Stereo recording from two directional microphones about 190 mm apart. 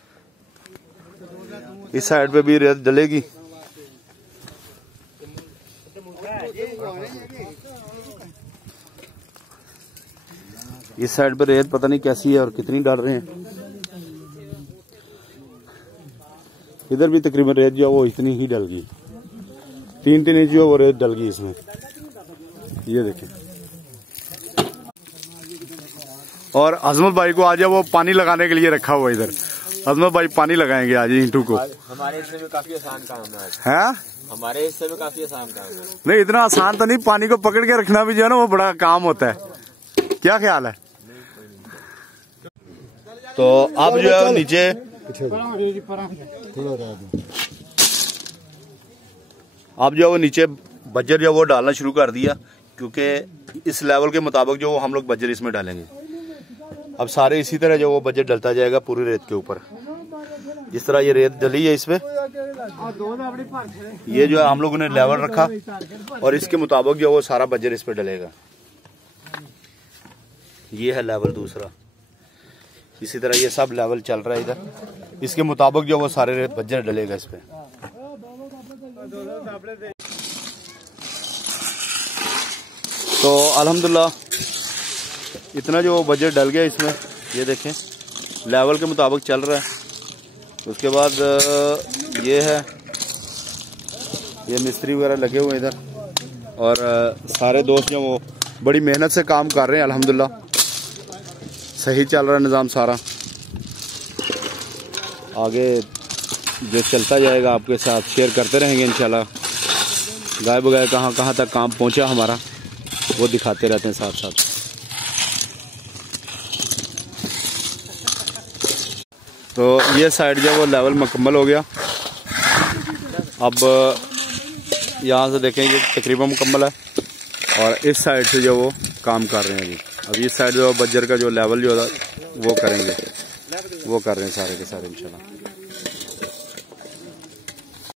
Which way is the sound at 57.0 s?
Centre (ahead or behind).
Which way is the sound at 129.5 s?
70° right (ahead or behind).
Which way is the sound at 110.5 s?
30° right (ahead or behind).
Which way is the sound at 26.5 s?
5° right (ahead or behind).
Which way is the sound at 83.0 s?
15° right (ahead or behind).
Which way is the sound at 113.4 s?
30° right (ahead or behind).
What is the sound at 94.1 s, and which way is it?
Speech, 10° right (ahead or behind).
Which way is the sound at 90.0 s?
35° right (ahead or behind).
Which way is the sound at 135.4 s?
70° right (ahead or behind).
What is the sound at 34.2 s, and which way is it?
Speech, centre (ahead or behind).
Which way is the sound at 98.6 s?
25° right (ahead or behind).